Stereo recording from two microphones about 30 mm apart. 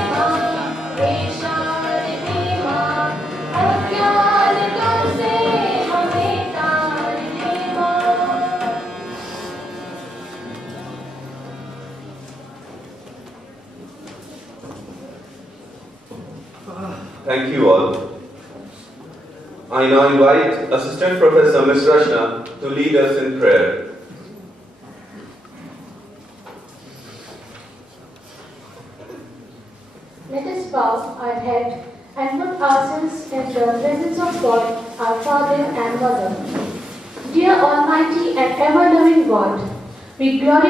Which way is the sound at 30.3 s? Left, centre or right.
Right.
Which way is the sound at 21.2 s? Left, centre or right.
Right.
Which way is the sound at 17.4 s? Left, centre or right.
Centre.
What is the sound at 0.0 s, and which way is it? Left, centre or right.
Music, centre.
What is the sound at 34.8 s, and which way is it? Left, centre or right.
A woman's voice, right.